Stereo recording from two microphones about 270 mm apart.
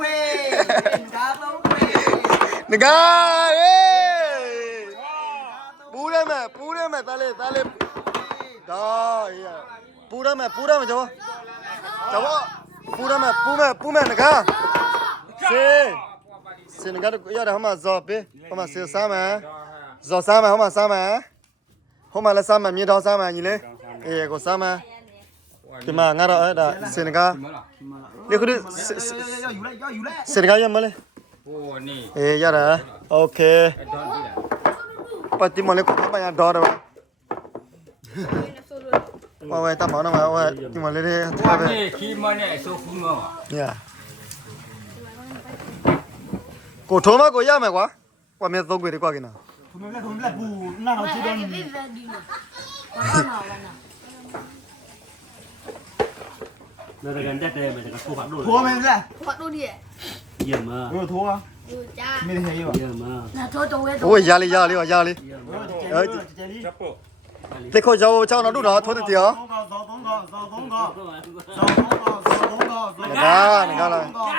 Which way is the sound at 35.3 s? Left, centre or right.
Centre.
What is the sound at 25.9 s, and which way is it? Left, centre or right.
A man's voice, right.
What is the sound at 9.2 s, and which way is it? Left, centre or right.
A man's voice, centre.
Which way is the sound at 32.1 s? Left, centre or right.
Centre.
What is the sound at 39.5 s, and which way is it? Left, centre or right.
Speech, centre.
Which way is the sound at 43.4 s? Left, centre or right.
Centre.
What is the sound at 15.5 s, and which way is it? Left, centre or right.
A man's voice, right.